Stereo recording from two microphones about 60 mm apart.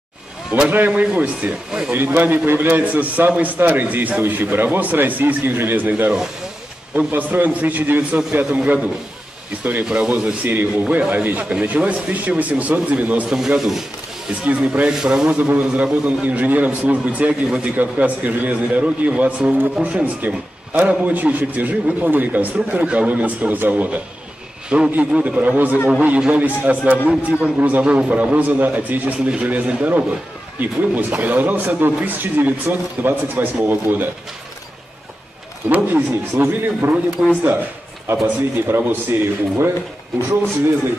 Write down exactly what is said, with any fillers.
Уважаемые гости, перед вами появляется самый старый действующий паровоз российских железных дорог. Он построен в тысяча девятьсот пятом году. История паровоза в серии УВ «Овечка» началась в тысяча восемьсот девяностом году. Эскизный проект паровоза был разработан инженером службы тяги Владикавказской железной дороги Вацлавом Лопушинским, а рабочие чертежи выполнили конструкторы Коломенского завода. Долгие годы паровозы ОВ являлись основным типом грузового паровоза на отечественных железных дорогах. Их выпуск продолжался до тысяча девятьсот двадцать восьмого года. Многие из них служили в бронепоездах, а последний паровоз серии УВ ушел с железных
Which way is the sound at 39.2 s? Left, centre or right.
Right.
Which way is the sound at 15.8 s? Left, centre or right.
Right.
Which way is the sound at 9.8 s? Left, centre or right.
Centre.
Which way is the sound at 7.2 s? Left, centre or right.
Right.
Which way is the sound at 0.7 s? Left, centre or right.
Right.